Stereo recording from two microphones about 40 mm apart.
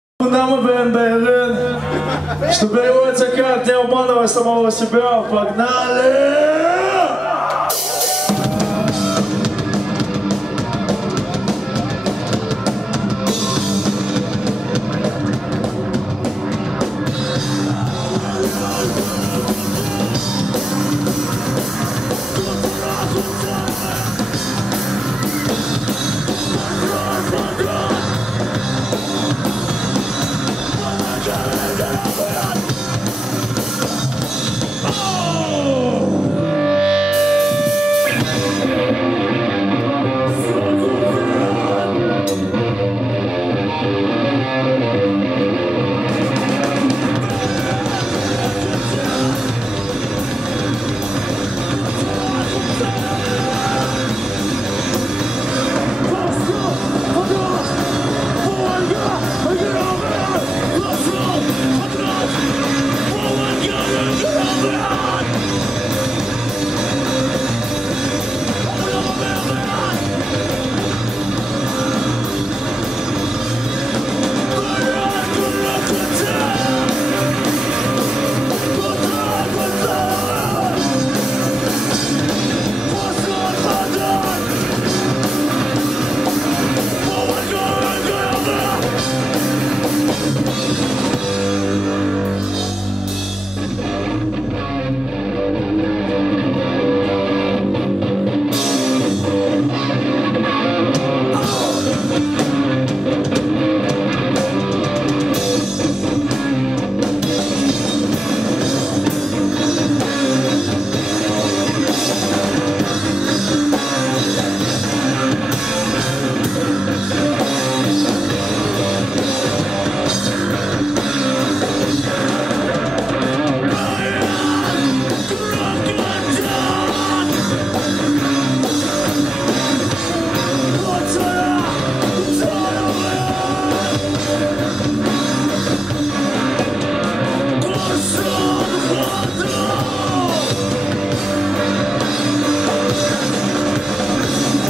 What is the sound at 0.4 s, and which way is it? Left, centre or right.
Speech, centre.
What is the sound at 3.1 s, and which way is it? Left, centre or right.
A man's voice, centre.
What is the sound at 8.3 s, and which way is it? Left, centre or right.
Drum kit, centre.